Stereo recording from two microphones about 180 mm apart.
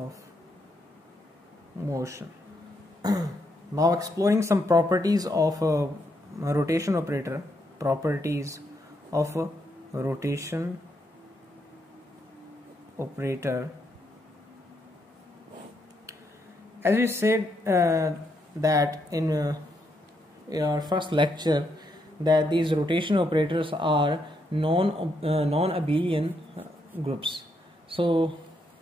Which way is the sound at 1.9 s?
15° right (ahead or behind).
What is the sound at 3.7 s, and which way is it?
Speech, 20° right (ahead or behind).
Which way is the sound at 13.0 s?
15° right (ahead or behind).